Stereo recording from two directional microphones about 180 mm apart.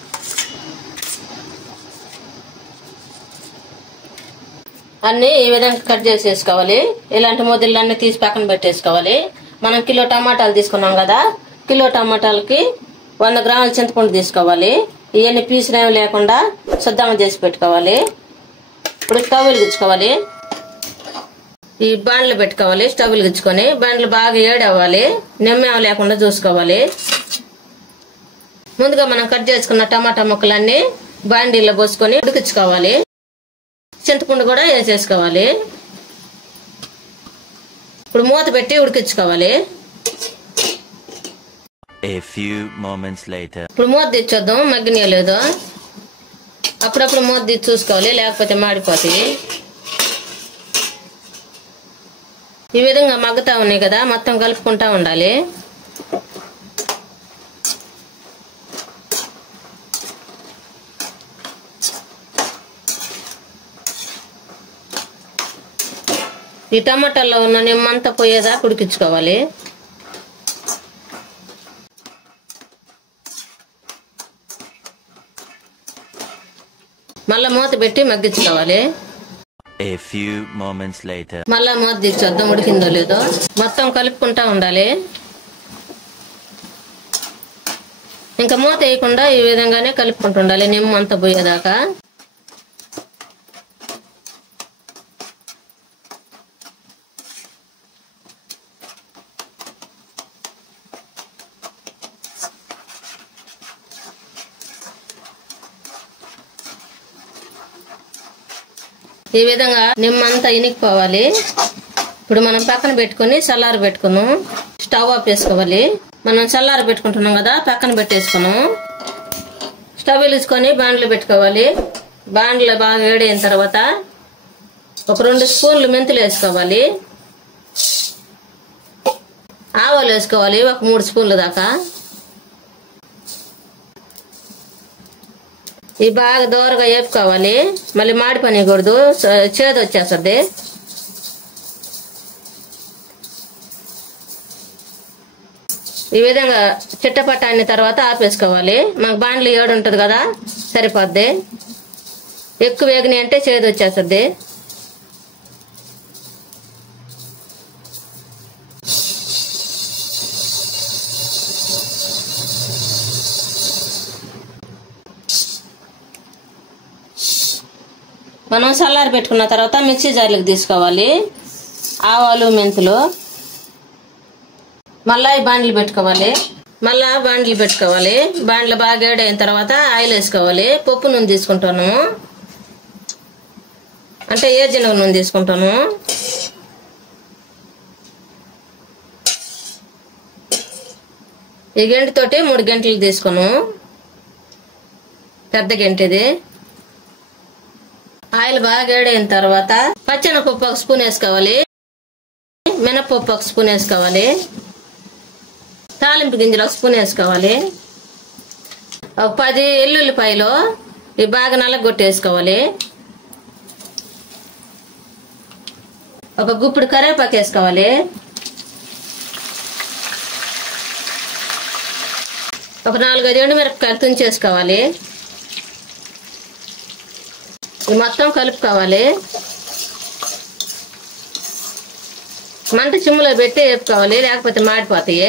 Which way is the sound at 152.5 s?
55° right (ahead or behind).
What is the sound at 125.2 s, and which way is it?
Speech, 60° right (ahead or behind).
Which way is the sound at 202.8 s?
60° right (ahead or behind).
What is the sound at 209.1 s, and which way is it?
A woman's voice, 65° right (ahead or behind).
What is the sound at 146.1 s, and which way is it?
Speech, 55° right (ahead or behind).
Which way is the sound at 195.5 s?
60° right (ahead or behind).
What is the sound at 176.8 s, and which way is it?
Speech, 55° right (ahead or behind).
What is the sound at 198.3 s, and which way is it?
A woman's voice, 55° right (ahead or behind).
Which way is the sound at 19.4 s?
Centre (ahead or behind).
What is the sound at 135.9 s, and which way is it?
Speech, 55° right (ahead or behind).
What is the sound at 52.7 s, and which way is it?
A woman's voice, 55° right (ahead or behind).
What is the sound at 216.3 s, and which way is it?
A woman's voice, 65° right (ahead or behind).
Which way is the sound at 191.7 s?
60° right (ahead or behind).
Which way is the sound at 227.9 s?
65° right (ahead or behind).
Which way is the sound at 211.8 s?
60° right (ahead or behind).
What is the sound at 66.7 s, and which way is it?
Speech, 50° right (ahead or behind).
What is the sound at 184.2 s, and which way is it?
Speech, 55° right (ahead or behind).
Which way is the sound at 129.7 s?
60° right (ahead or behind).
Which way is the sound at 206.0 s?
60° right (ahead or behind).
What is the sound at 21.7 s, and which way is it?
Speech, 65° right (ahead or behind).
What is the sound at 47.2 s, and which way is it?
Speech, 50° right (ahead or behind).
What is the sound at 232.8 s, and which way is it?
A woman's voice, 65° right (ahead or behind).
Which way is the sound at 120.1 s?
55° right (ahead or behind).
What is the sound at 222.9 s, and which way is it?
A woman's voice, 60° right (ahead or behind).